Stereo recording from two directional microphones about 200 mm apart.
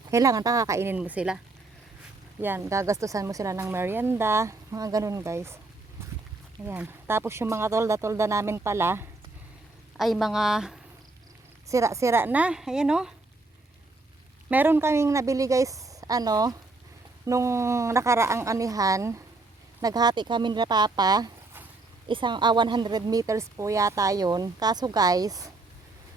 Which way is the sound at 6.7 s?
10° right (ahead or behind).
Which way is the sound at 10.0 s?
Centre (ahead or behind).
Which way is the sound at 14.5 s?
10° right (ahead or behind).